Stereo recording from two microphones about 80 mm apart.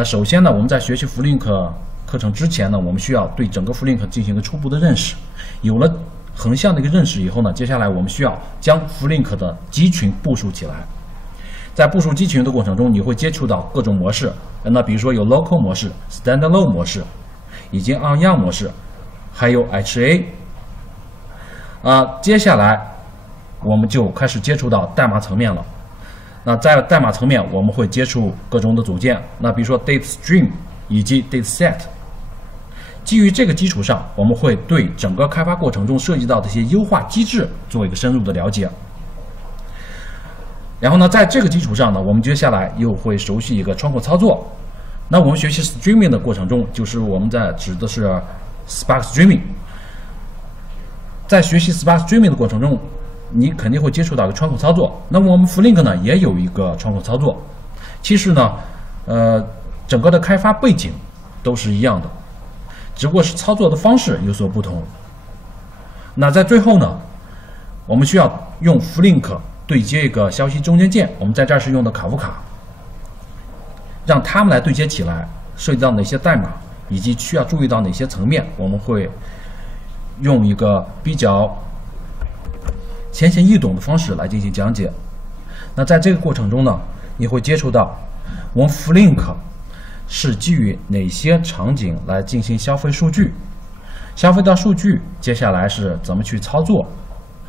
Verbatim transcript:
首先呢，我们在学习福林克课程之前呢，我们需要对整个福林克进行一个初步的认识。有了横向的一个认识以后呢，接下来我们需要将福林克的集群部署起来。在部署集群的过程中，你会接触到各种模式，那比如说有 local 模式、standalone 模式，以及 on young 模式，还有 H A。啊，接下来我们就开始接触到代码层面了。那在代码层面，我们会接触各种的组件，那比如说 data stream 以及 data set。基于这个基础上，我们会对整个开发过程中涉及到的一些优化机制做一个深入的了解。然后呢，在这个基础上呢，我们接下来又会熟悉一个窗口操作。那我们学习 streaming 的过程中，就是我们在指的是 Spark Streaming。在学习 Spark Streaming 的过程中，你肯定会接触到一个窗口操作。那么我们 Flink 呢也有一个窗口操作。其实呢，呃，整个的开发背景都是一样的，只不过是操作的方式有所不同。那在最后呢，我们需要用 Flink 对接一个消息中间件，我们在这儿是用的卡夫卡，让它们来对接起来，涉及到哪些代码以及需要注意到哪些层面，我们会用一个比较浅显易懂的方式来进行讲解。那在这个过程中呢，你会接触到我们 Flink 是基于哪些场景来进行消费数据，消费到数据，接下来是怎么去操作，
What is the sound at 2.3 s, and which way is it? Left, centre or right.
Speech, centre.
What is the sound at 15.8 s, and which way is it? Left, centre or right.
A man's voice, centre.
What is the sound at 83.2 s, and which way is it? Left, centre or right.
Speech, centre.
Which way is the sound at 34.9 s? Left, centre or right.
Centre.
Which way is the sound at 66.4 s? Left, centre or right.
Centre.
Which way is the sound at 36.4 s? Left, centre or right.
Centre.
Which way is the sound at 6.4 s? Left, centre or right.
Centre.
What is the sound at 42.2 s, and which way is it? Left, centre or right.
Speech, centre.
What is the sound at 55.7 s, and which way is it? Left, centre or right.
Speech, centre.